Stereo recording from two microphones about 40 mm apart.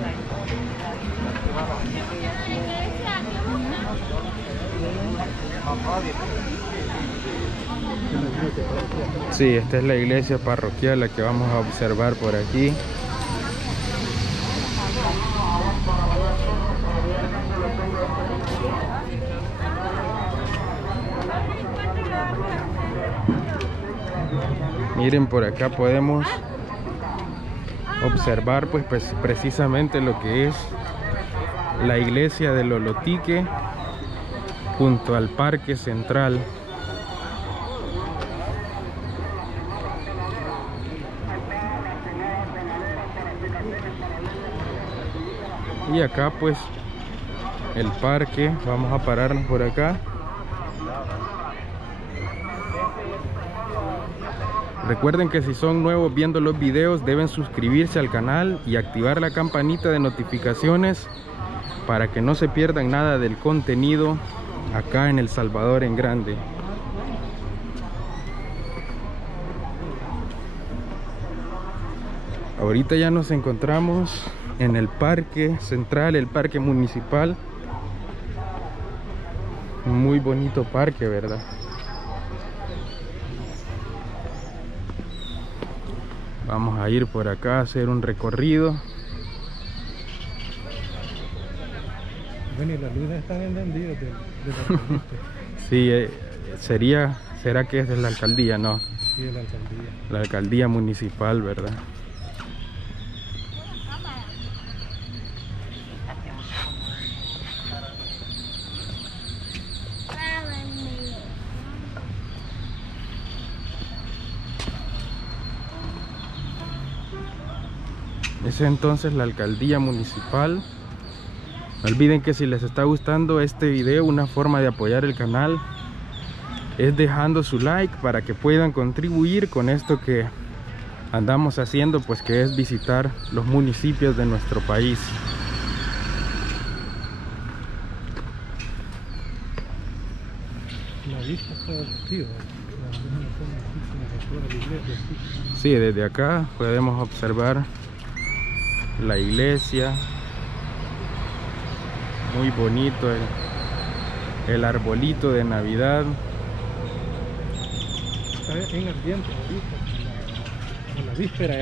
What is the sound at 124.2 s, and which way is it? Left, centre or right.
Speech, left.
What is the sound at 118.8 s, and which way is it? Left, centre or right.
Speech, left.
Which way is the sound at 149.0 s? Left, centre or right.
Left.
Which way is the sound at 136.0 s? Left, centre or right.
Left.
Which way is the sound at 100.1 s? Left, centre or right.
Right.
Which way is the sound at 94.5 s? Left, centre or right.
Right.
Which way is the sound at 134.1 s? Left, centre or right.
Centre.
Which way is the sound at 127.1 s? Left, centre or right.
Left.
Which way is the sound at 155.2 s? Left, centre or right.
Left.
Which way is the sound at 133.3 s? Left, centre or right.
Centre.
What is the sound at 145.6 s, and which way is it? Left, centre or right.
Speech, left.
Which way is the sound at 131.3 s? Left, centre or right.
Left.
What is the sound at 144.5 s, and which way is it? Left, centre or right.
Speech, left.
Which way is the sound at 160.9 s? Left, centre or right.
Left.